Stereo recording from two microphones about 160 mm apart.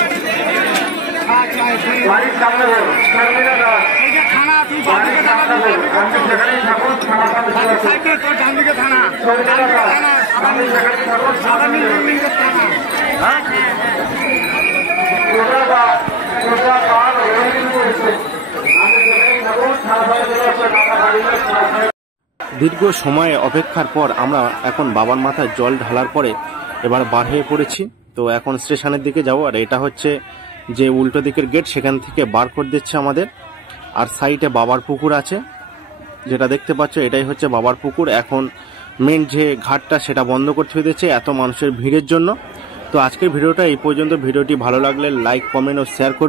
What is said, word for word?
বাড়ির সামনে বল শর্মিলা দাস থানা তুই বাড়ির সামনে বল আমি সেখানেই থাকুন থানা সামনে সাইকেল তোর ডান দিকে থানা শর্মিলা দাস আমি সেখানেই থাকুন সাদা নীল বিল্ডিং এর থানা হ্যাঁ কোটা বা কোটা পার রেলিং করছে আমি সেখানেই থাকুন থানা সামনে দীর্ঘ সময়ে অপেক্ষার পর আমরা এখন বাবার মাথায় জল ঢালার পরে এবার বার হয়ে পড়েছি। তো এখন স্টেশনের দিকে যাবো, আর এটা হচ্ছে যে উল্টো দিকের গেট, সেখান থেকে বার করে দিচ্ছে আমাদের। আর সাইডে বাবার পুকুর আছে, যেটা দেখতে পাচ্ছ এটাই হচ্ছে বাবার পুকুর। এখন মেন যে ঘাটটা সেটা বন্ধ করতে হয়েছে এত মানুষের ভিড়ের জন্য। তো আজকের ভিডিওটা এই পর্যন্ত। ভিডিওটি ভালো লাগলে লাইক, কমেন্ট ও শেয়ার করুন।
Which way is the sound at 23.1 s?
40° right (ahead or behind).